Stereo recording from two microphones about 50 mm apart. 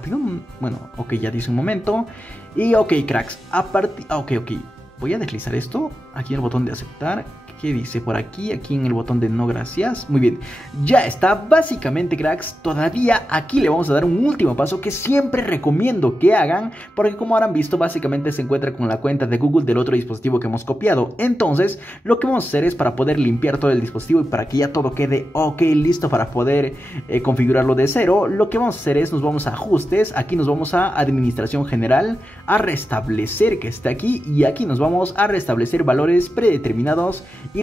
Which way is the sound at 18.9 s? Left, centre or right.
Left.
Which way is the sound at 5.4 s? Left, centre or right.
Left.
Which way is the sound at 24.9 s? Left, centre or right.
Left.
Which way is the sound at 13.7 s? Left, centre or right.
Left.